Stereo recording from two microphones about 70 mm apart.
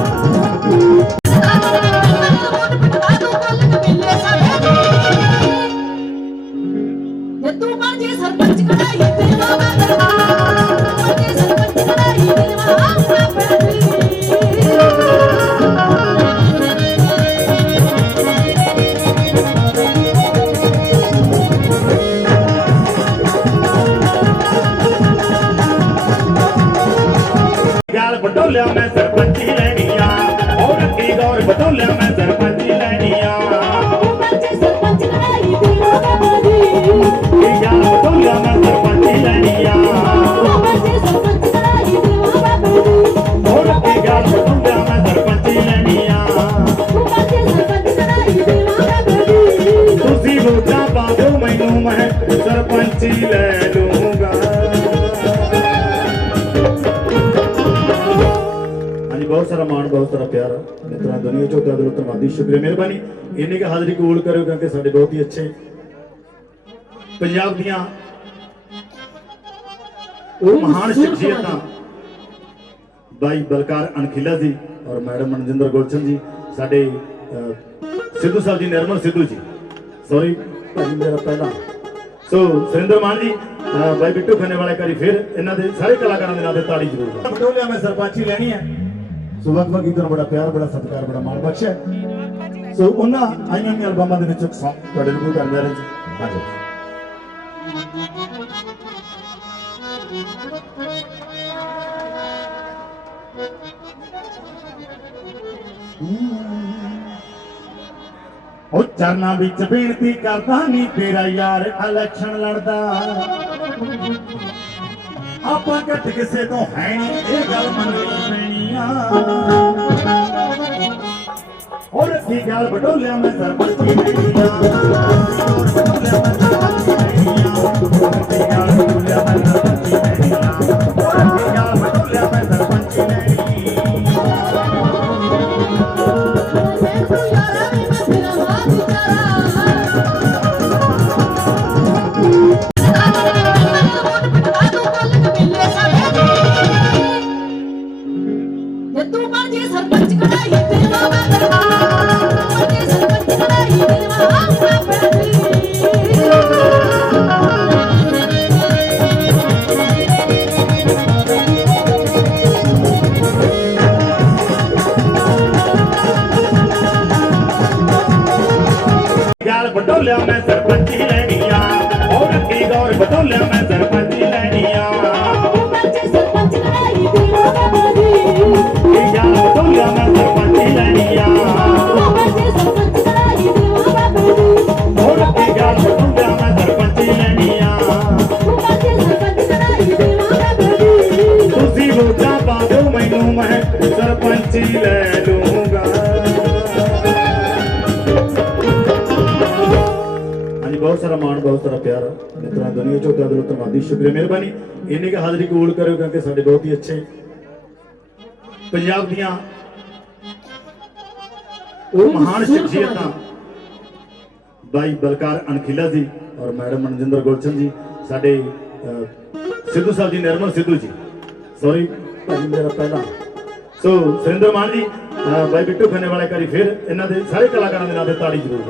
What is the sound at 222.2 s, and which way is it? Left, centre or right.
A man's voice, centre.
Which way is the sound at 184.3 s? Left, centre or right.
Centre.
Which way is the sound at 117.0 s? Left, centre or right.
Left.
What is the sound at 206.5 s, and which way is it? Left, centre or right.
A man's voice, centre.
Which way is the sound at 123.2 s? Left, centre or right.
Left.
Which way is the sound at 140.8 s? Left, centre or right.
Right.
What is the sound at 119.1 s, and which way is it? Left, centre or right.
Accordion, left.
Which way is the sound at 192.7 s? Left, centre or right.
Centre.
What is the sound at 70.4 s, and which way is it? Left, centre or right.
Speech, centre.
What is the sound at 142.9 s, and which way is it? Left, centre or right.
Music, centre.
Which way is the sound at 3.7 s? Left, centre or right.
Centre.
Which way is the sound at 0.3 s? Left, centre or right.
Right.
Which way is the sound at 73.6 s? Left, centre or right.
Centre.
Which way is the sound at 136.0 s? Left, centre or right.
Centre.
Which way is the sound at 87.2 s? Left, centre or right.
Left.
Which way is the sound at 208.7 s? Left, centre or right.
Centre.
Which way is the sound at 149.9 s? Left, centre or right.
Centre.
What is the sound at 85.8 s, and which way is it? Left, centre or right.
Speech, centre.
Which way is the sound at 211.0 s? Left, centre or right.
Centre.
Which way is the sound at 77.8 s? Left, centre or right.
Centre.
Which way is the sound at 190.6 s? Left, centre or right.
Centre.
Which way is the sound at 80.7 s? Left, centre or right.
Centre.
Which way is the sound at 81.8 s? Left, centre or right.
Centre.